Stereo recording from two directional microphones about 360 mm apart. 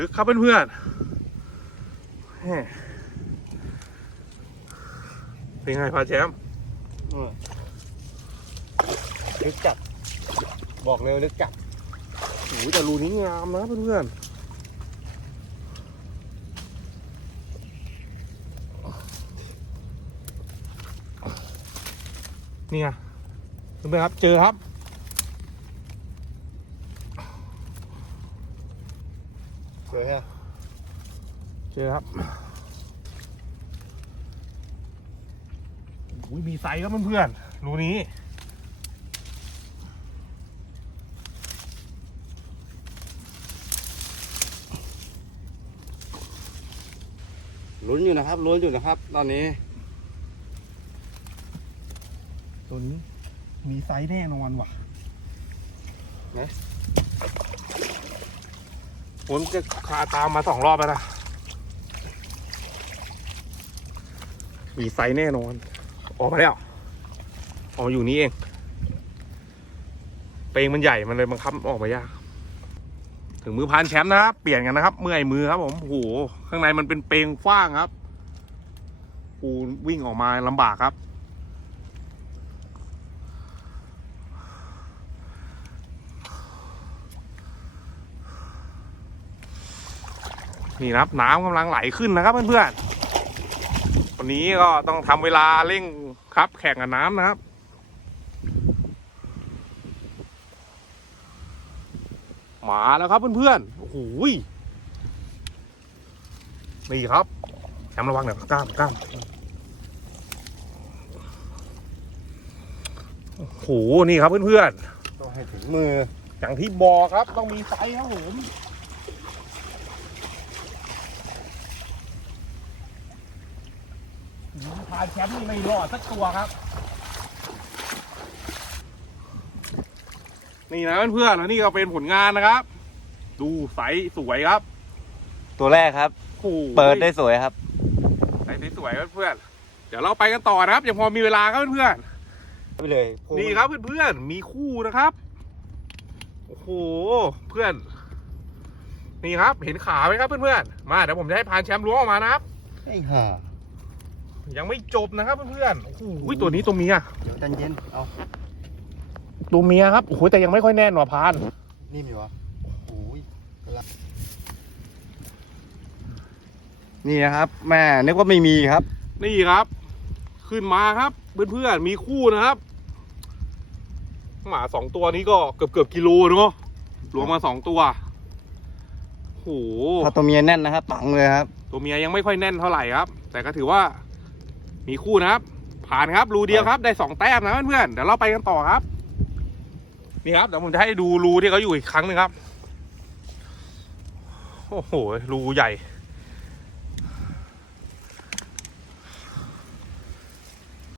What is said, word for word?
ครับเพื่อนๆเป็นไงพาแชมป์ลึกจัดบอกเลยลึกจัดโอ้ยแต่รูนี้งามนะเพื่อนๆนี่ไงเพื่อนๆครับเจอครับเจอฮะเจอครับอุ้ยมีไซส์ครับเพื่อนๆรูนี้ลุ้นอยู่นะครับลุ้นอยู่นะครับตอนนี้ตัวนี้มีไซส์แน่นอนว่ะนะผมจะขาตามมาสองรอบแล้วนะมีไซส์แน่นอนออกมาแล้วออกมาอยู่นี้เองเปงมันใหญ่มันเลยบังคับออกมายากถึงมือพานแชมป์นะครับเปลี่ยนกันนะครับเมื่อยมือครับผมโอ้โหข้างในมันเป็นเปงฟ้างครับปูวิ่งออกมาลำบากครับนี่นะครับน้ำกำลังไหลขึ้นนะครับเพื่อนๆวันนี้ก็ต้องทำเวลาเร่งครับแข่งกับน้ำนะครับมาแล้วครับเพื่อนๆโอ้โหนี่ครับแชมป์ระวังหน่อยกล้ามกล้ามโอ้โหนี่ครับเพื่อนๆต้องให้ถึงมืออย่างที่บอกครับต้องมีไซส์ครับผมพาแชมป์นี่ไม่รอดสักตัวครับนี่นะเพื่อนๆแล้วนี่ก็เป็นผลงานนะครับดูไซส์สวยครับตัวแรกครับเปิดได้สวยครับไซส์สวยเพื่อนๆเดี๋ยวเราไปกันต่อนะครับยังพอมีเวลาครับเพื่อนๆไปเลยนี่ครับเพื่อนๆมีคู่นะครับโอ้โหเพื่อนนี่ครับเห็นขาไหมครับเพื่อนๆมาเดี๋ยวผมจะให้พานแชมป์ล้วงออกมานะครับไอ้ห่ายังไม่จบนะครับเพื่อนๆโอ้โหตัวนี้ตัวเมียเดี๋ยวใจเย็นเอาตัวเมียครับโอ้โหแต่ยังไม่ค่อยแน่นหรอพานนี่มีวะโอ้ยนี่นะครับแม่นึกว่าไม่มีครับนี่ครับขึ้นมาครับเพื่อนๆมีคู่นะครับหมาสองตัวนี้ก็เกือบเกือบกิโลเนาะรวมมาสองตัวโอ้โหถ้าตัวเมียแน่นนะครับปังเลยครับตัวเมียยังไม่ค่อยแน่นเท่าไหร่ครับแต่ก็ถือว่ามีคู่นะครับผ่านครับรูเดียวครับได้สองแต้มนะเพื่อนๆเดี๋ยวเราไปกันต่อครับนี่ครับเดี๋ยวผมจะให้ดูรูที่เขาอยู่อีกครั้งหนึ่งครับโอ้โหรูใหญ่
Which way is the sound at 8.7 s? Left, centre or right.
Centre.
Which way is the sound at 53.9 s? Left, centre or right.
Right.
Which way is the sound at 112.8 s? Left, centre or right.
Centre.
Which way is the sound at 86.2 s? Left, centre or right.
Centre.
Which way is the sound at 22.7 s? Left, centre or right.
Centre.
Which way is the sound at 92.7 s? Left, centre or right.
Centre.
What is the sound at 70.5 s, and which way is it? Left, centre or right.
Speech, centre.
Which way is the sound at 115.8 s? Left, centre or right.
Centre.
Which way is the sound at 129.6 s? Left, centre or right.
Centre.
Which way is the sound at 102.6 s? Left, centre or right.
Centre.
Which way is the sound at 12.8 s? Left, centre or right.
Centre.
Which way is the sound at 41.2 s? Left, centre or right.
Centre.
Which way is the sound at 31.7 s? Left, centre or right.
Centre.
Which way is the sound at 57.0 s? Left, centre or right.
Centre.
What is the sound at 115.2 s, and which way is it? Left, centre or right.
Speech, right.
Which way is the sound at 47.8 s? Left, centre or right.
Right.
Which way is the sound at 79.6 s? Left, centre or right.
Centre.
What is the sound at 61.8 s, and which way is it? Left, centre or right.
Boat, right.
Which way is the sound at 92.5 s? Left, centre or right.
Centre.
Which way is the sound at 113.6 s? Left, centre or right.
Centre.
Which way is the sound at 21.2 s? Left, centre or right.
Centre.